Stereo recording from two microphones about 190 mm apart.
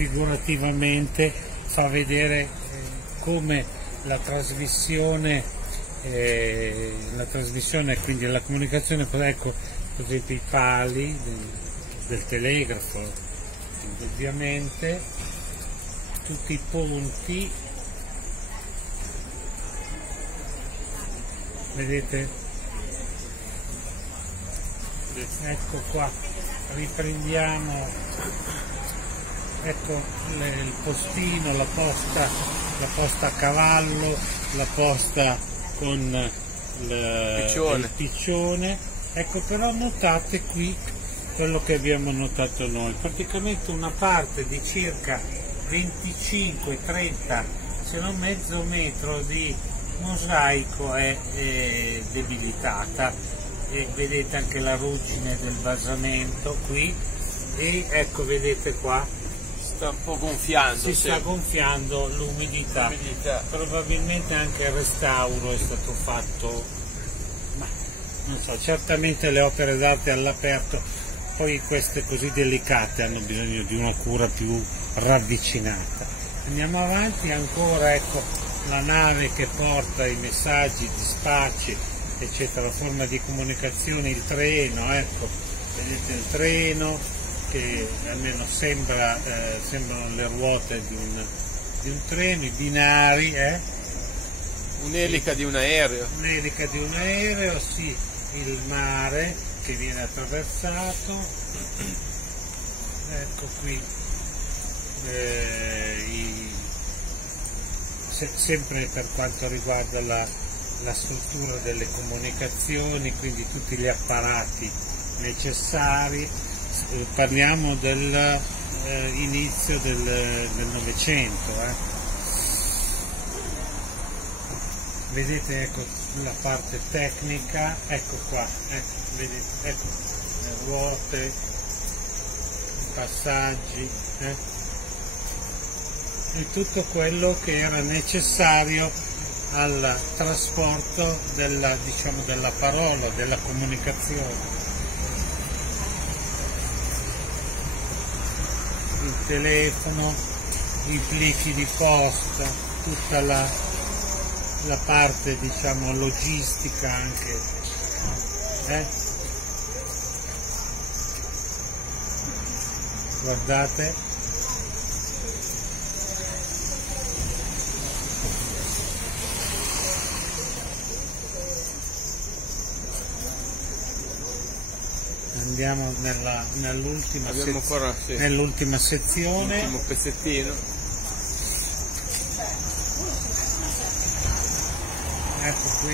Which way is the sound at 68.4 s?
55° right (ahead or behind).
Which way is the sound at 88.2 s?
55° right (ahead or behind).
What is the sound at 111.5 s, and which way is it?
Speech, 60° right (ahead or behind).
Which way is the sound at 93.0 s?
60° right (ahead or behind).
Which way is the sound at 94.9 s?
Centre (ahead or behind).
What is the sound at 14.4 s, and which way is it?
Speech, 65° right (ahead or behind).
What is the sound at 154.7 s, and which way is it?
Speech, 55° right (ahead or behind).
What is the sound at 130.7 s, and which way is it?
Speech, 60° right (ahead or behind).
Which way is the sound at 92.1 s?
55° right (ahead or behind).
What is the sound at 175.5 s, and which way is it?
Speech, 60° right (ahead or behind).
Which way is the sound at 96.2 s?
60° right (ahead or behind).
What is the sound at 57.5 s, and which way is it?
Speech, 15° right (ahead or behind).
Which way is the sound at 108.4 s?
55° right (ahead or behind).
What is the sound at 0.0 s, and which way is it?
Speech, 50° right (ahead or behind).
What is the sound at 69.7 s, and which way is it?
Speech, 55° right (ahead or behind).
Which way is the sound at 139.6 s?
60° right (ahead or behind).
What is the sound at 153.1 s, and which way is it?
Speech, 55° right (ahead or behind).